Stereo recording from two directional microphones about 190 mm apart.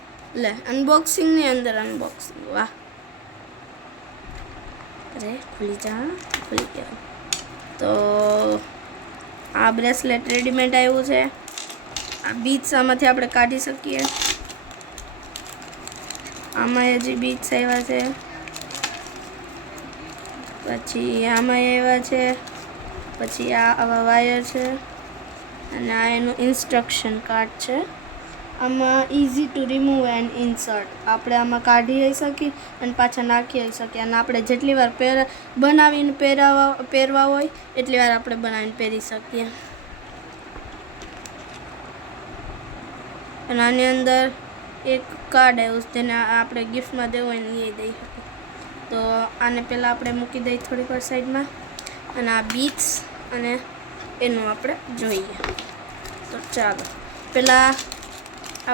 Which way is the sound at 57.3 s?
65° right (ahead or behind).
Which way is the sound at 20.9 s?
50° right (ahead or behind).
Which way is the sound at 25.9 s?
55° right (ahead or behind).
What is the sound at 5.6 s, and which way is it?
Speech, 60° right (ahead or behind).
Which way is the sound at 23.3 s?
55° right (ahead or behind).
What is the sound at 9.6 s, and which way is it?
Speech, 60° right (ahead or behind).